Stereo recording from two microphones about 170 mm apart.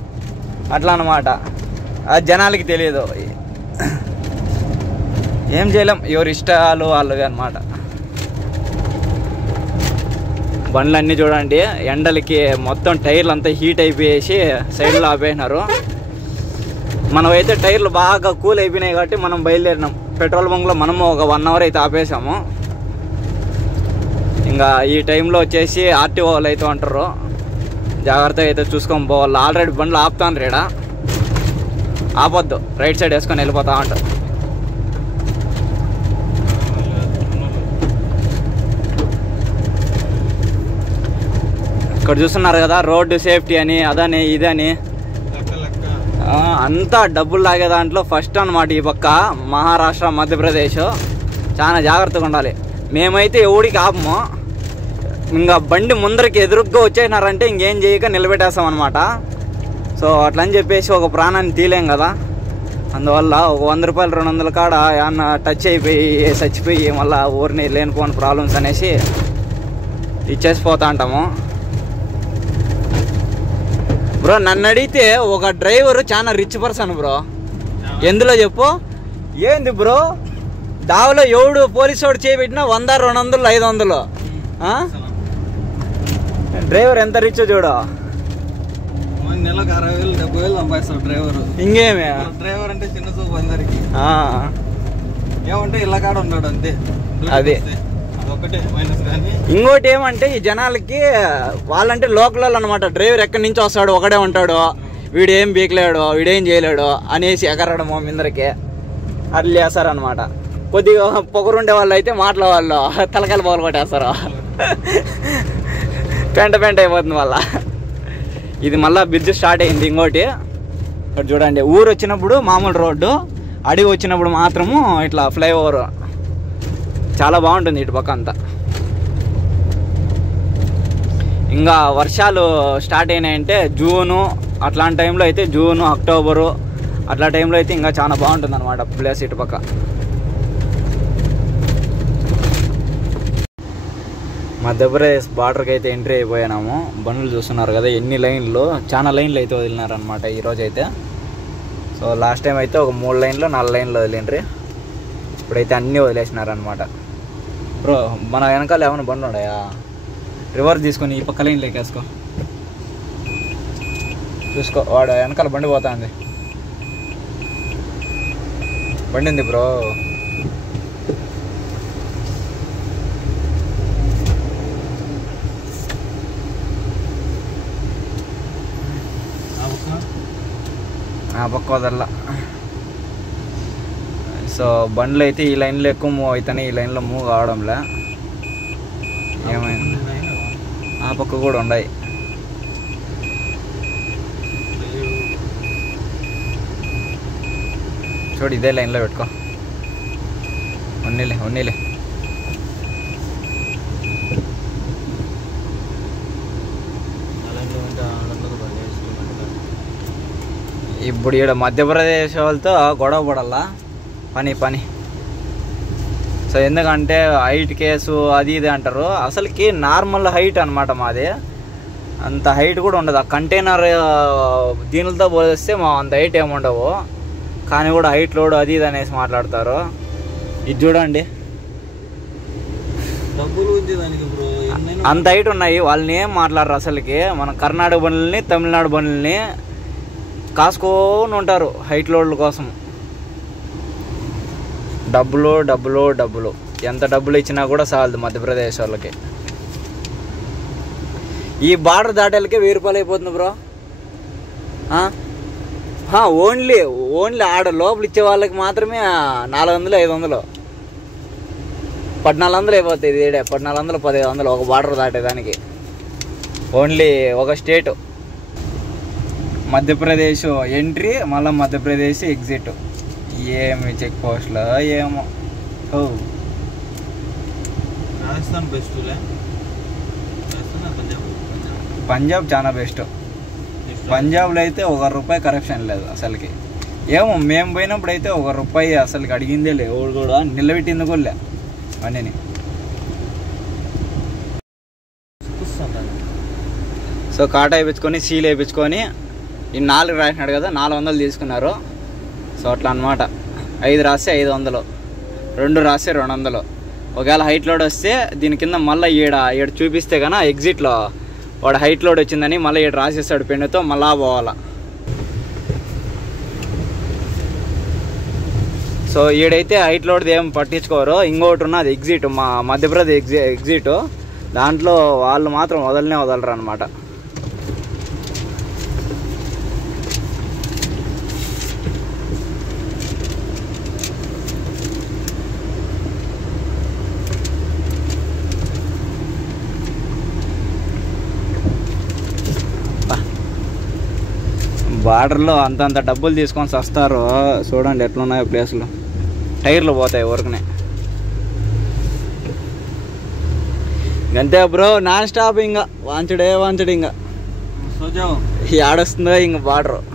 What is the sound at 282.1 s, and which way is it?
Speech, 10° right (ahead or behind).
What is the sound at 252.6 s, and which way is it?
Speech, 20° left (ahead or behind).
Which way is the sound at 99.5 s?
10° right (ahead or behind).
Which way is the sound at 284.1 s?
5° right (ahead or behind).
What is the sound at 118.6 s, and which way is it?
Speech, 5° right (ahead or behind).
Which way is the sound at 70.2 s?
10° right (ahead or behind).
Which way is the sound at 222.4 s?
15° right (ahead or behind).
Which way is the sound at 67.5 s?
15° right (ahead or behind).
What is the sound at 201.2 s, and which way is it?
Speech, 5° right (ahead or behind).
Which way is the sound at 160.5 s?
15° right (ahead or behind).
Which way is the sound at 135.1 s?
10° right (ahead or behind).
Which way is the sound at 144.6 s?
15° right (ahead or behind).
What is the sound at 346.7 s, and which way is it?
Speech, 15° right (ahead or behind).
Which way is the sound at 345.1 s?
15° right (ahead or behind).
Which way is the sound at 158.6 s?
5° left (ahead or behind).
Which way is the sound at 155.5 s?
15° right (ahead or behind).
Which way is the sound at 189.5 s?
10° right (ahead or behind).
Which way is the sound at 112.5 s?
10° right (ahead or behind).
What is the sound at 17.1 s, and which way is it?
Speech, 10° right (ahead or behind).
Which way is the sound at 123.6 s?
15° left (ahead or behind).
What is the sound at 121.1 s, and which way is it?
Speech, 35° right (ahead or behind).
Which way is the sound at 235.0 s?
10° right (ahead or behind).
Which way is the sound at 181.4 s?
15° right (ahead or behind).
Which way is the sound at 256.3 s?
15° right (ahead or behind).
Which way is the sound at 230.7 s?
55° right (ahead or behind).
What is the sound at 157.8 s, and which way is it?
Speech, 35° right (ahead or behind).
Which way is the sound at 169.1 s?
Centre (ahead or behind).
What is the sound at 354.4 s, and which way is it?
Speech, 10° right (ahead or behind).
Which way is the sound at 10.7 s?
10° right (ahead or behind).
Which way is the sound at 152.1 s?
20° right (ahead or behind).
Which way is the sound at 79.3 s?
20° right (ahead or behind).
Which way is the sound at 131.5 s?
5° right (ahead or behind).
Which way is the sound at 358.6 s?
Centre (ahead or behind).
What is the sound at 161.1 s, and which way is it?
Speech, 35° right (ahead or behind).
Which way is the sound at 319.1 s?
5° right (ahead or behind).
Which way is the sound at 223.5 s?
Centre (ahead or behind).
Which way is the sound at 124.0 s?
5° right (ahead or behind).